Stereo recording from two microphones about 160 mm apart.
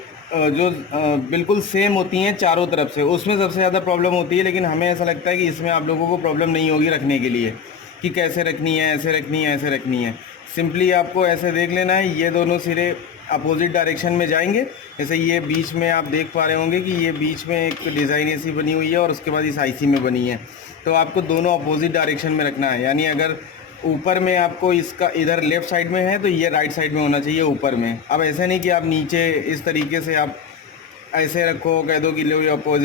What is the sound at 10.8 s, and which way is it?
A man's voice, 70° left (ahead or behind).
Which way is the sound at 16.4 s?
60° left (ahead or behind).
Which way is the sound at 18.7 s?
55° left (ahead or behind).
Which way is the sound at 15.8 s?
60° left (ahead or behind).